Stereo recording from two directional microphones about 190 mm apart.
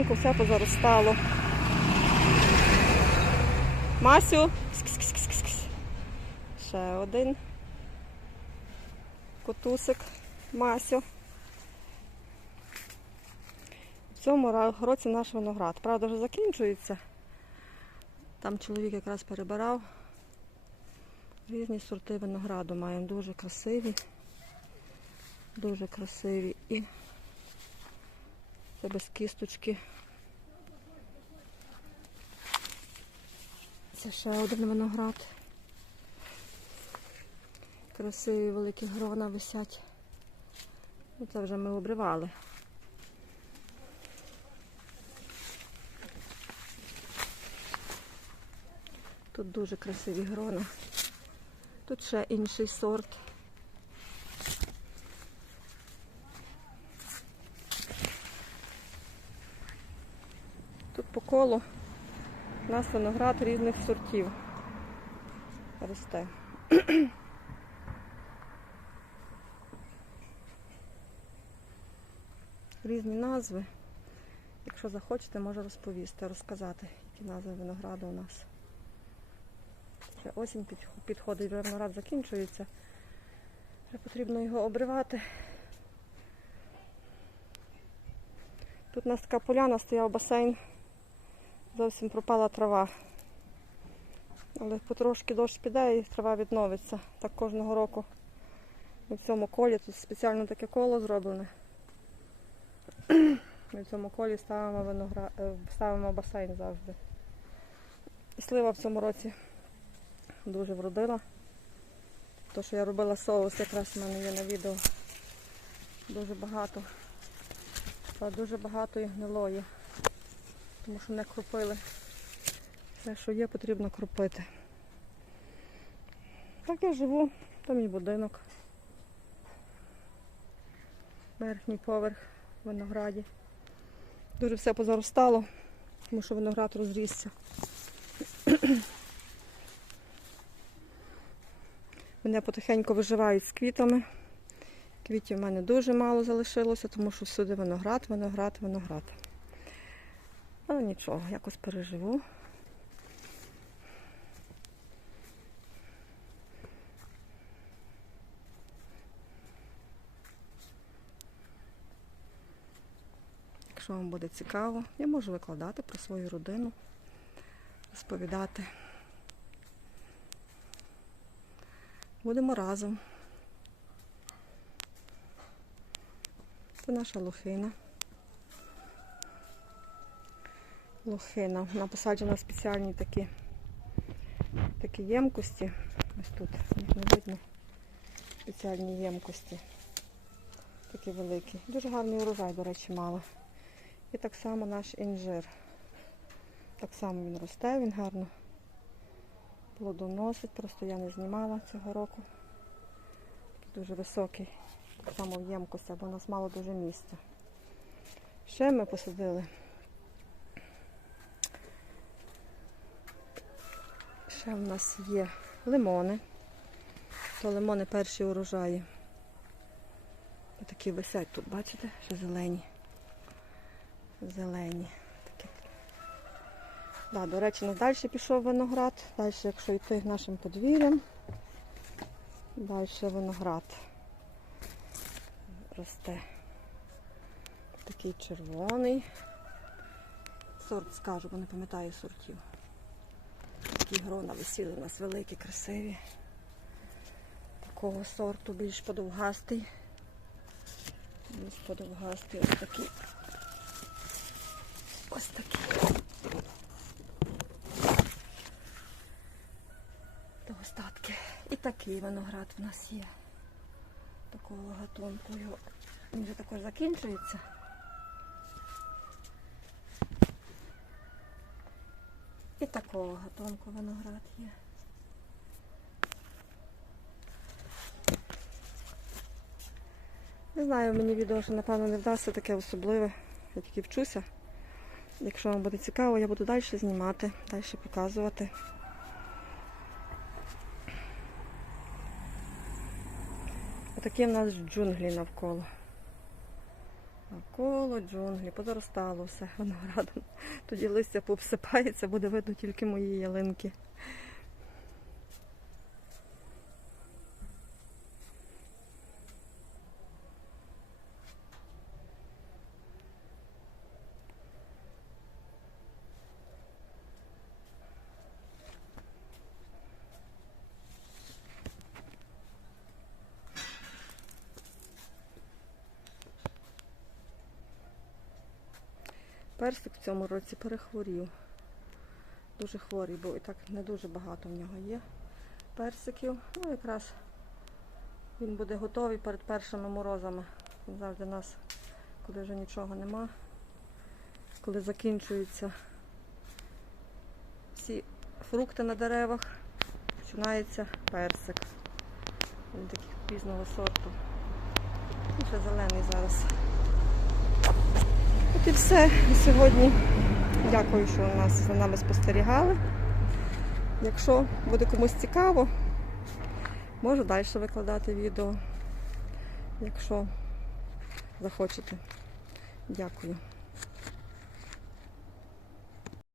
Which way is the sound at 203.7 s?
10° left (ahead or behind).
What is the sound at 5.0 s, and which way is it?
Music, 45° left (ahead or behind).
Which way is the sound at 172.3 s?
Centre (ahead or behind).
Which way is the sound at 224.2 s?
Centre (ahead or behind).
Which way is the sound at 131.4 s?
5° left (ahead or behind).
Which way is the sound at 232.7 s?
25° left (ahead or behind).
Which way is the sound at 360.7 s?
5° left (ahead or behind).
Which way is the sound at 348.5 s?
5° left (ahead or behind).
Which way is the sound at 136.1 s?
20° right (ahead or behind).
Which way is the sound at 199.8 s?
Centre (ahead or behind).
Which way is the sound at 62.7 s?
10° left (ahead or behind).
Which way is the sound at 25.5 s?
15° left (ahead or behind).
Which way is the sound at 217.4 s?
Centre (ahead or behind).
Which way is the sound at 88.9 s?
5° left (ahead or behind).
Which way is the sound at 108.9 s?
5° right (ahead or behind).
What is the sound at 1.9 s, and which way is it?
Vehicle, 35° left (ahead or behind).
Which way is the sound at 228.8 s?
20° left (ahead or behind).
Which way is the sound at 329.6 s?
5° left (ahead or behind).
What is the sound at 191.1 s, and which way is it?
Speech, centre (ahead or behind).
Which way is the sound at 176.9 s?
5° right (ahead or behind).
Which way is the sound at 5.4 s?
45° left (ahead or behind).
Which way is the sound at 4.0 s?
5° left (ahead or behind).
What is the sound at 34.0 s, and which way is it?
Speech, 20° left (ahead or behind).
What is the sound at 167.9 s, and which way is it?
Speech, centre (ahead or behind).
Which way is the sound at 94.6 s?
10° left (ahead or behind).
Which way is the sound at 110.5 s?
10° left (ahead or behind).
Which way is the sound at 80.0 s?
10° left (ahead or behind).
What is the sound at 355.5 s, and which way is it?
Speech, 5° left (ahead or behind).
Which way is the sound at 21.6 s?
5° left (ahead or behind).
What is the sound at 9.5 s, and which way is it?
Speech, 10° left (ahead or behind).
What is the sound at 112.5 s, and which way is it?
Speech, 15° left (ahead or behind).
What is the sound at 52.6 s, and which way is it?
Speech, 15° right (ahead or behind).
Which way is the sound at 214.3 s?
5° right (ahead or behind).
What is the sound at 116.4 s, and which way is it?
Speech, 10° left (ahead or behind).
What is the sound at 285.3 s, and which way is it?
Speech, 10° left (ahead or behind).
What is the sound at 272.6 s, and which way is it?
Speech, 5° left (ahead or behind).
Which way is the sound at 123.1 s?
5° left (ahead or behind).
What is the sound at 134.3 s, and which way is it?
Speech, centre (ahead or behind).